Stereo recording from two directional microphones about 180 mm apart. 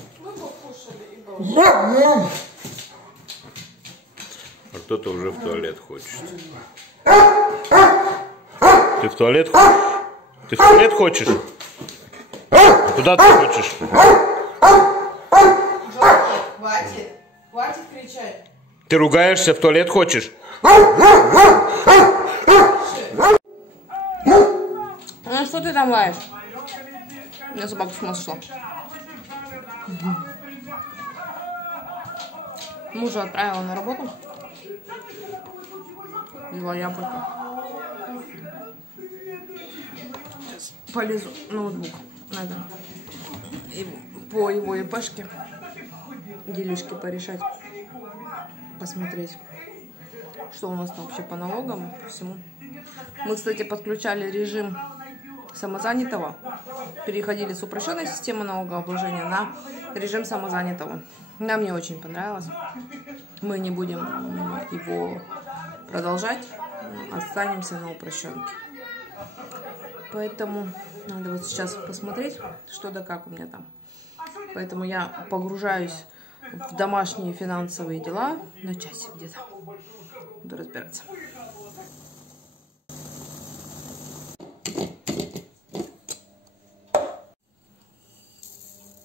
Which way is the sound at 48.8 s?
20° right (ahead or behind).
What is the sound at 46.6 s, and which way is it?
Speech, 15° right (ahead or behind).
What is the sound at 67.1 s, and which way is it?
A woman's voice, 10° right (ahead or behind).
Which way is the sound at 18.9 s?
Centre (ahead or behind).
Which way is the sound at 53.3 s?
10° right (ahead or behind).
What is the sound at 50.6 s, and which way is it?
Speech, 10° right (ahead or behind).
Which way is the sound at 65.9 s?
15° right (ahead or behind).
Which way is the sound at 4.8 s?
5° left (ahead or behind).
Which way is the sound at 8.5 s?
5° right (ahead or behind).